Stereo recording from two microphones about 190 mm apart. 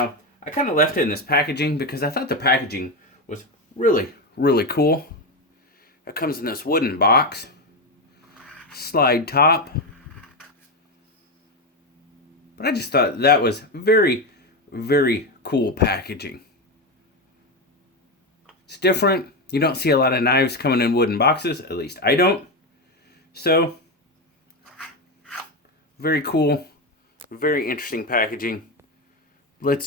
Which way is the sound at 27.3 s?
50° left (ahead or behind).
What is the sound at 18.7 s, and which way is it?
Speech, 60° left (ahead or behind).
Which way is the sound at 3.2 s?
40° left (ahead or behind).